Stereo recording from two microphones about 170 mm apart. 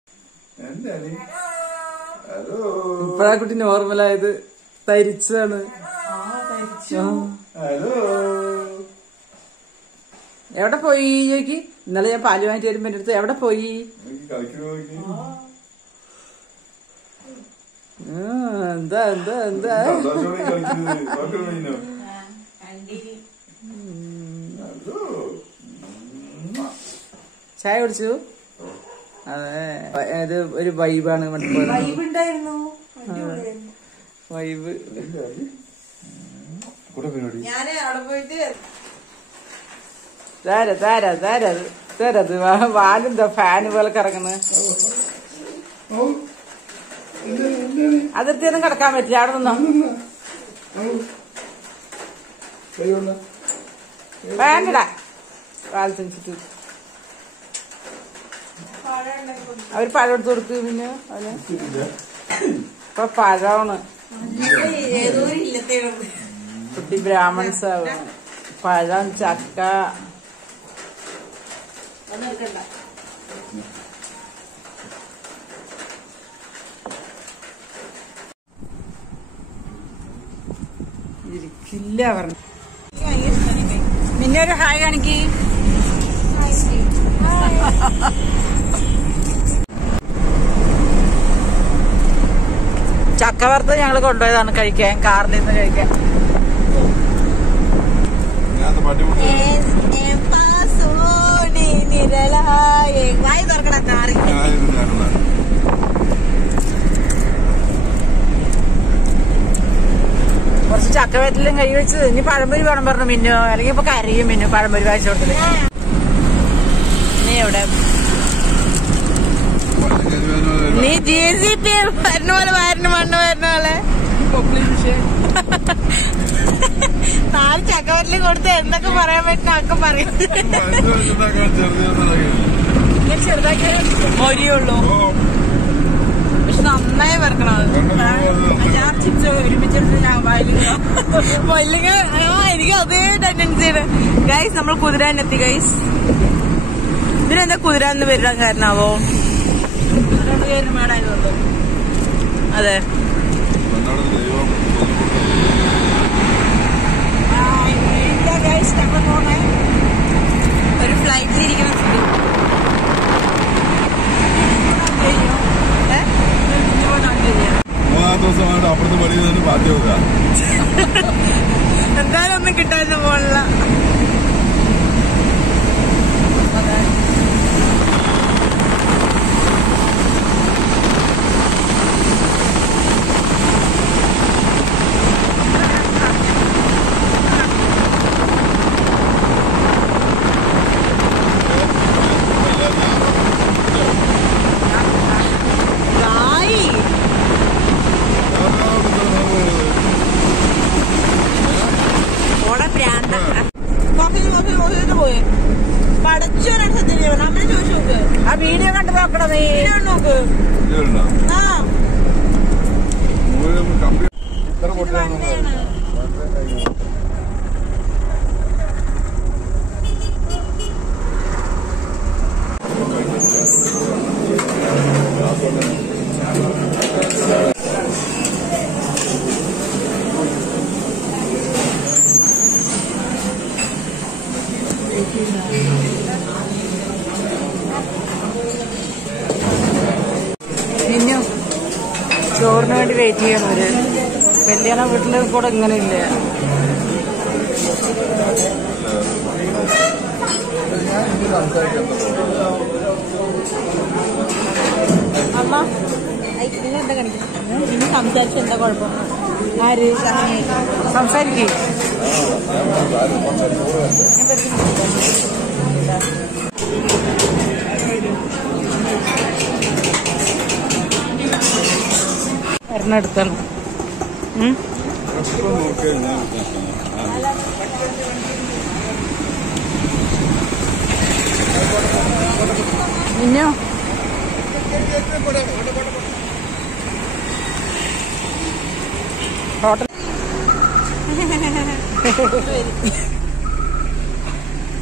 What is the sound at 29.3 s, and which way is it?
A man's voice, 20° right (ahead or behind).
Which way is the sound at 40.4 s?
5° right (ahead or behind).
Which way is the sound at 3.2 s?
20° right (ahead or behind).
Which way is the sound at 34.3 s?
5° right (ahead or behind).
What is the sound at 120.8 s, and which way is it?
Speech, 5° left (ahead or behind).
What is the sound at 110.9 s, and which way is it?
Speech, 5° left (ahead or behind).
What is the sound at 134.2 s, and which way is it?
Speech, 10° right (ahead or behind).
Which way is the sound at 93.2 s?
5° left (ahead or behind).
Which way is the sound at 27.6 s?
20° right (ahead or behind).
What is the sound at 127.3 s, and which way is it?
Speech, 45° right (ahead or behind).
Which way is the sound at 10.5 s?
25° right (ahead or behind).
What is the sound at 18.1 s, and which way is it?
Speech, 25° right (ahead or behind).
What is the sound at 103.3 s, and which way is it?
Speech, 80° left.